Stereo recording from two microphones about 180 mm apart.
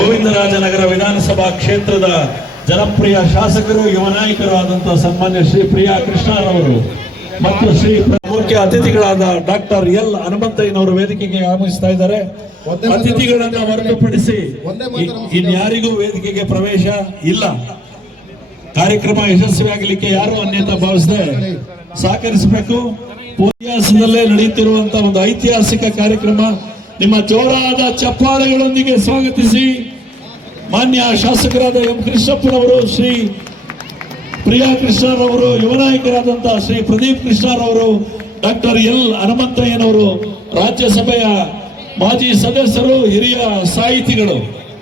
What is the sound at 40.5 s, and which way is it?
A man's voice, 20° right (ahead or behind).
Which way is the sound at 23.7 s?
40° right (ahead or behind).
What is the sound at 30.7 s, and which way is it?
A man's voice, 45° right (ahead or behind).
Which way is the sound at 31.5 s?
20° right (ahead or behind).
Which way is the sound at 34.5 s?
45° right (ahead or behind).